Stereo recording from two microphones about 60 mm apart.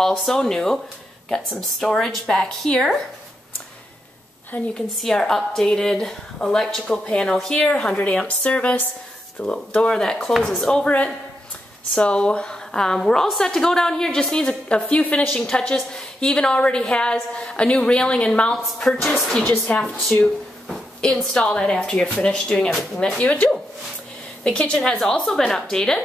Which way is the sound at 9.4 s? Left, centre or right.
Centre.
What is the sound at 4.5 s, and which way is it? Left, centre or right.
A woman's voice, left.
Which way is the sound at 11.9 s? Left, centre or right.
Centre.